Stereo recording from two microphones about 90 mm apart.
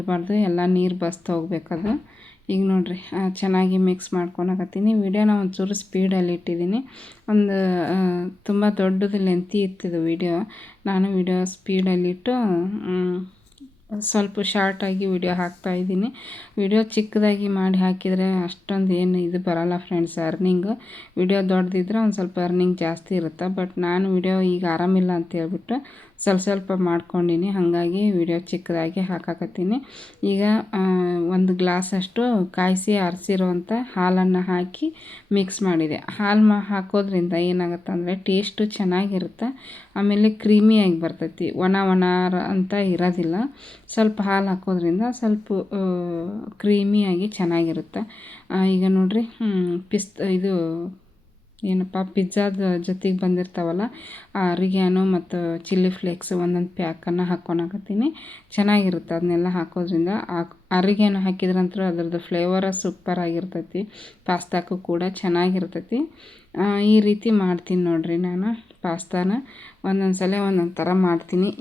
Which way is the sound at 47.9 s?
15° left (ahead or behind).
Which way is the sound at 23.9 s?
15° left (ahead or behind).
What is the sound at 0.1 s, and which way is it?
A woman's voice, 20° left (ahead or behind).